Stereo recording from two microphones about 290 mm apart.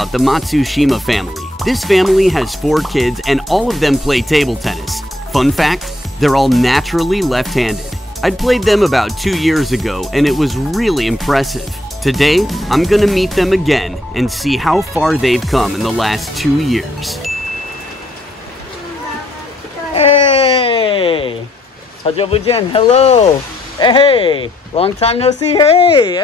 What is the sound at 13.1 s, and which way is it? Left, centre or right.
Speech, centre.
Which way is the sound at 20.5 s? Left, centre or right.
Centre.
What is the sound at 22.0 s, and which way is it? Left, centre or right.
Speech, centre.